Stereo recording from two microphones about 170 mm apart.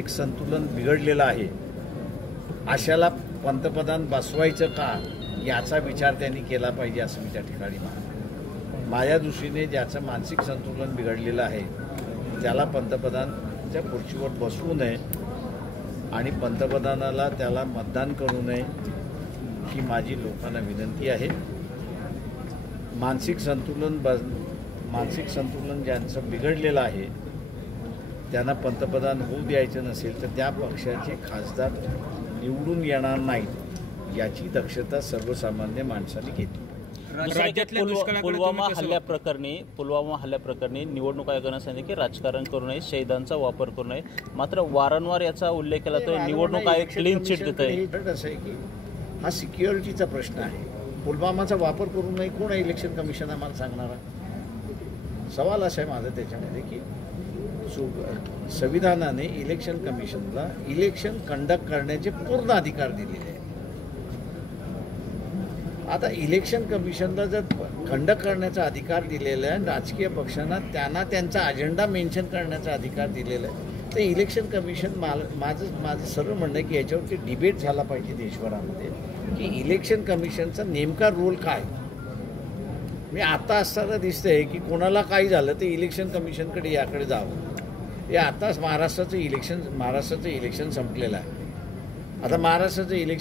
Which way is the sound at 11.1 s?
5° right (ahead or behind).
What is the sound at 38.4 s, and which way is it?
Speech, 40° left (ahead or behind).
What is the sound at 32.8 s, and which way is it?
Speech, centre (ahead or behind).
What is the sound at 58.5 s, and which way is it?
Speech, 5° right (ahead or behind).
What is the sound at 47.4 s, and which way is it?
Speech, centre (ahead or behind).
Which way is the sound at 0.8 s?
5° right (ahead or behind).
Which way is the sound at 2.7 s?
Centre (ahead or behind).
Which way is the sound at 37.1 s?
50° right (ahead or behind).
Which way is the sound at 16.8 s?
Centre (ahead or behind).